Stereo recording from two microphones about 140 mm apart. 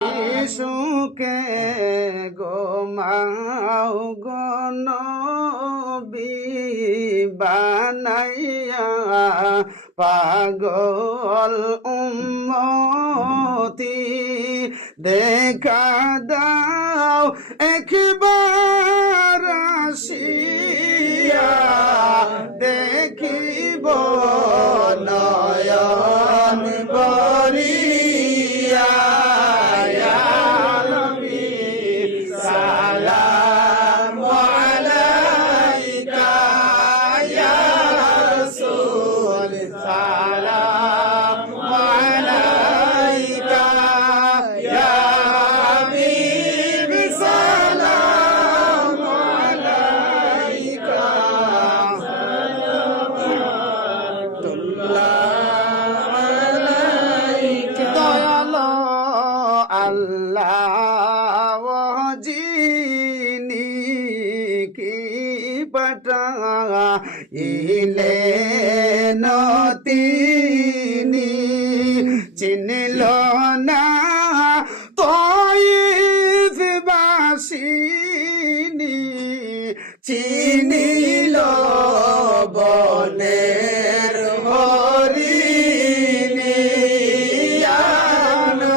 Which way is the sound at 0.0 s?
40° right (ahead or behind).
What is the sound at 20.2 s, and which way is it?
Music, 40° right (ahead or behind).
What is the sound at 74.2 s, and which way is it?
Humming, 45° right (ahead or behind).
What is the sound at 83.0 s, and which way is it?
Chant, 70° right (ahead or behind).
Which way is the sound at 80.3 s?
75° right (ahead or behind).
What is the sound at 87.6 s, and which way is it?
Music, 65° right (ahead or behind).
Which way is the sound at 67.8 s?
50° right (ahead or behind).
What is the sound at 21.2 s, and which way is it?
Chant, 75° right (ahead or behind).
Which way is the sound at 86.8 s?
75° right (ahead or behind).